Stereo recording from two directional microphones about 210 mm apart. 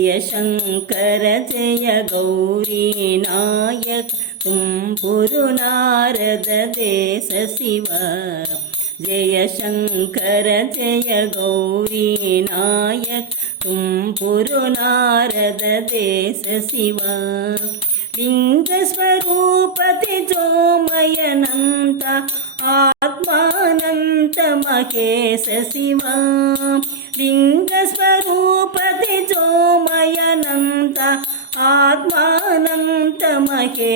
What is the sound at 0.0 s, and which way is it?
Music, 45° right (ahead or behind).